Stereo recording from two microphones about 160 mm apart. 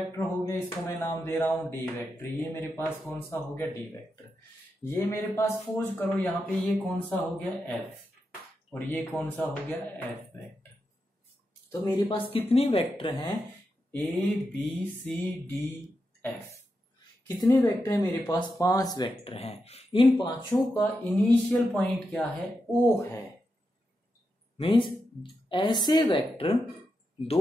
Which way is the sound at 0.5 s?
15° left (ahead or behind).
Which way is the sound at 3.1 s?
15° left (ahead or behind).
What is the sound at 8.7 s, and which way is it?
Speech, 10° left (ahead or behind).